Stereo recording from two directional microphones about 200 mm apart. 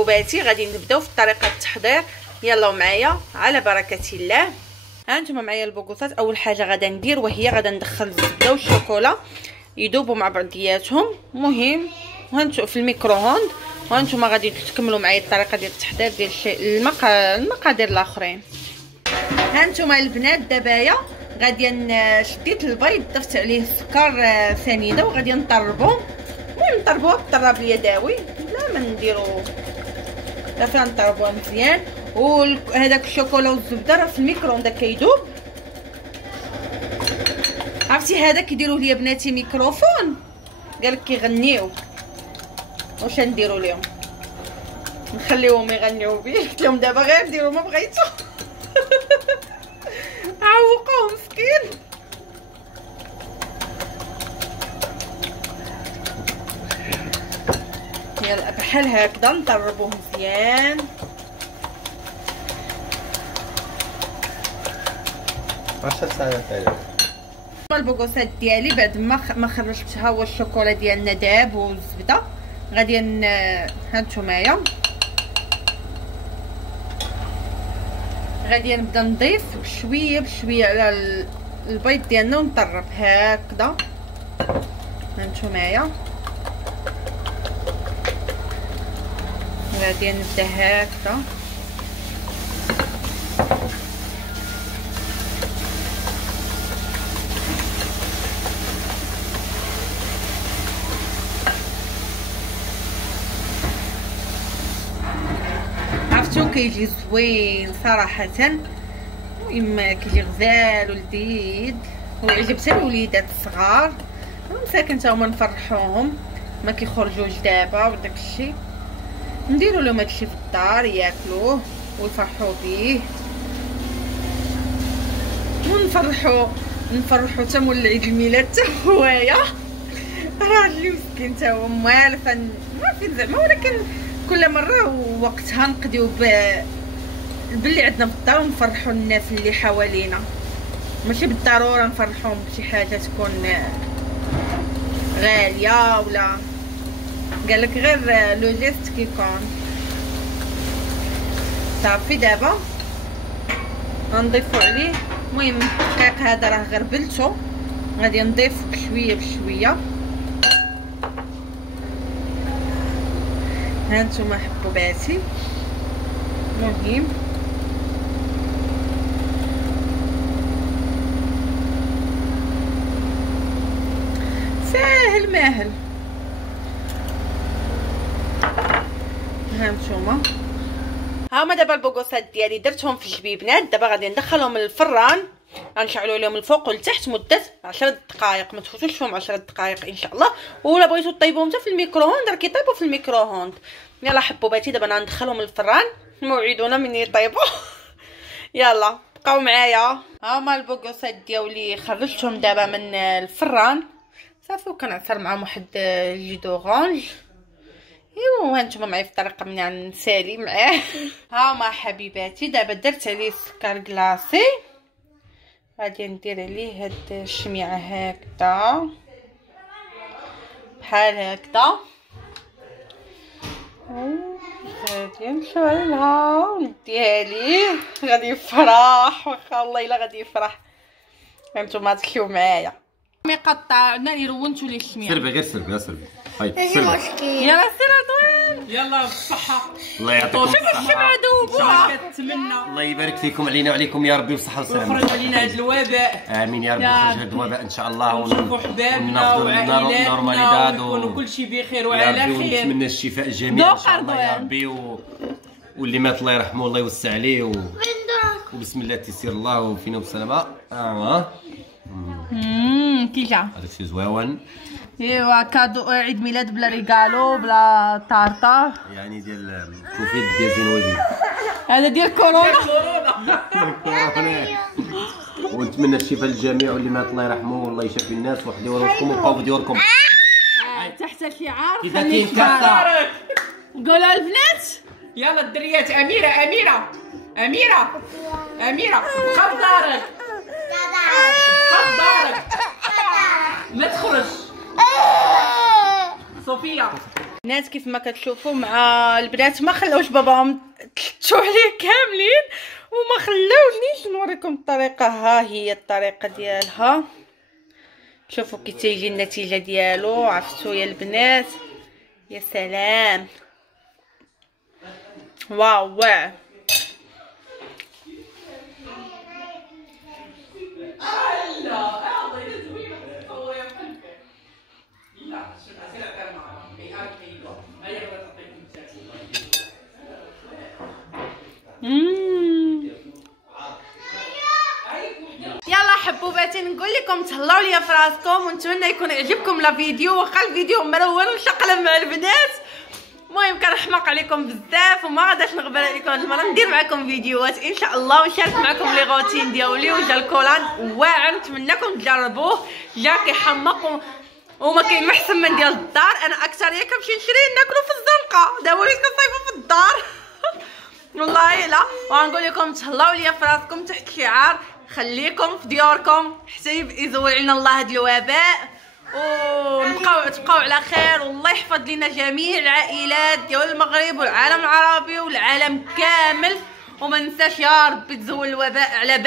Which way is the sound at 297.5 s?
Centre (ahead or behind).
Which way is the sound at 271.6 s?
35° left (ahead or behind).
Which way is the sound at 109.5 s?
50° right (ahead or behind).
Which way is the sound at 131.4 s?
50° right (ahead or behind).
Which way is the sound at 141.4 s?
50° right (ahead or behind).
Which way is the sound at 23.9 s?
45° right (ahead or behind).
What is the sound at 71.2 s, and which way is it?
A woman's voice, 45° right (ahead or behind).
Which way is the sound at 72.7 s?
45° right (ahead or behind).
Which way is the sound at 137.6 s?
55° right (ahead or behind).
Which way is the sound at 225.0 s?
Centre (ahead or behind).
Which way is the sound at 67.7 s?
50° right (ahead or behind).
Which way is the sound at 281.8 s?
25° right (ahead or behind).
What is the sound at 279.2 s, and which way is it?
Speech, 20° right (ahead or behind).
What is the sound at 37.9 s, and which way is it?
Speech, 45° right (ahead or behind).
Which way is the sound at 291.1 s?
15° left (ahead or behind).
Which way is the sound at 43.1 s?
50° right (ahead or behind).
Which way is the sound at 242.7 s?
10° right (ahead or behind).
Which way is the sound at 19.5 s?
50° right (ahead or behind).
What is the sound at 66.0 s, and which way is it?
Speech, 5° right (ahead or behind).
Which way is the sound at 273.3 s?
30° right (ahead or behind).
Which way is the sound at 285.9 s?
35° right (ahead or behind).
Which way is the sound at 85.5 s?
50° right (ahead or behind).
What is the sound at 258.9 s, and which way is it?
Speech, 30° right (ahead or behind).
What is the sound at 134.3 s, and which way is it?
A woman's voice, 50° right (ahead or behind).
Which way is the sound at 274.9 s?
35° left (ahead or behind).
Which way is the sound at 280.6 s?
35° left (ahead or behind).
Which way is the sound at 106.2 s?
50° right (ahead or behind).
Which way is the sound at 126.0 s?
50° right (ahead or behind).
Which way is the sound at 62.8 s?
50° right (ahead or behind).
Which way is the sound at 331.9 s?
5° left (ahead or behind).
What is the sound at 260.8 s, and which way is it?
Speech, 30° right (ahead or behind).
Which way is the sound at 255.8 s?
30° right (ahead or behind).